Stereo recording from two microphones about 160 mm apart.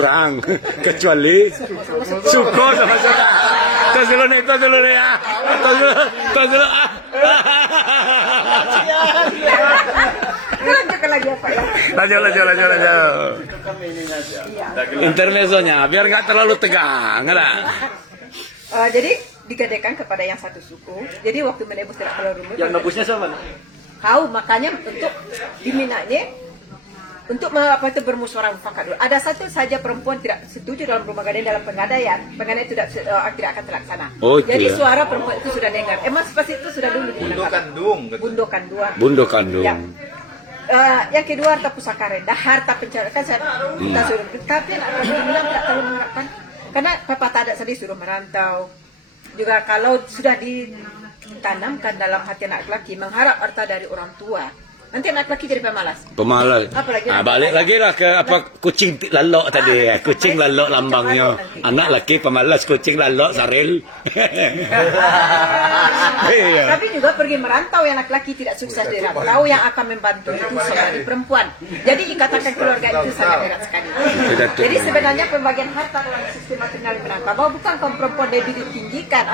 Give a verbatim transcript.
kurang kecuali syukur sama saudara. Tos dulu nih, tos dulu nih ya. Tos dulu, tos dulu. Lanjut lagi apa ya? Lanjut, lanjut, lanjut, lanjut. Intermezzonya biar nggak terlalu tegang, nggak? Uh, jadi digadekan kepada yang satu suku. Jadi waktu menebus tidak terlalu rumit. Yang nebusnya sama? Kau makanya untuk diminanya untuk apa itu bermusyawarah mufakat dulu. Ada satu saja perempuan tidak setuju dalam rumah gadai dalam penggadaian, penggadaian itu tidak, uh, tidak akan terlaksana. Oh, jadi ya. Suara perempuan itu sudah dengar. Emansipasi itu sudah dulu di Bundo kandung. Bundo kandung. Bundo kandung. Ya. Uh, yang kedua harta pusaka rendah, harta pencarian kan saya hmm. kita suruh. Tapi anak bilang tidak terlalu mengharapkan karena pepatah adat sedih suruh merantau. Juga kalau sudah ditanamkan dalam hati anak laki mengharap harta dari orang tua. Nanti anak laki jadi pemalas. Pemalas. Apalagi ah, balik lagi lah ke apa kucing lalok tadi ya. Kucing lalok lambangnya. Anak laki pemalas, kucing lalok saril. Tapi juga pergi merantau yang anak laki tidak sukses di rantau yang akan membantu itu saudari perempuan. Jadi ikatan keluarga itu sangat erat sekali. Jadi sebenarnya pembagian harta dalam sistem matrimonial merantau bukan kaum perempuan lebih ditinggikan.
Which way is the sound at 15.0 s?
40° right (ahead or behind).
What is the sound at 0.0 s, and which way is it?
A man's voice, 30° right (ahead or behind).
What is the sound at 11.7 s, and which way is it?
A man's voice, 20° right (ahead or behind).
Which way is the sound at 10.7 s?
15° right (ahead or behind).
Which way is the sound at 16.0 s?
25° right (ahead or behind).